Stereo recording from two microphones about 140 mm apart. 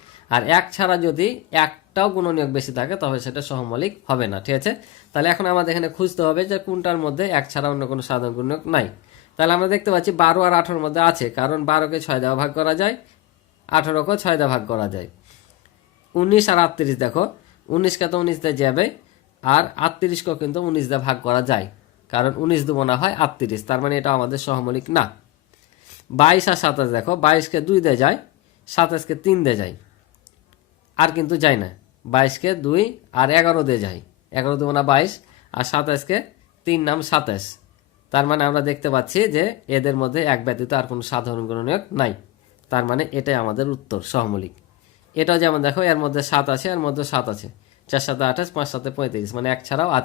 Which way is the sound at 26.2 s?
50° left (ahead or behind).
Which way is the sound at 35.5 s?
50° left (ahead or behind).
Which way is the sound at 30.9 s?
45° left (ahead or behind).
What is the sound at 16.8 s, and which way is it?
Speech, 50° left (ahead or behind).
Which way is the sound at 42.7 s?
50° left (ahead or behind).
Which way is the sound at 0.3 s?
40° left (ahead or behind).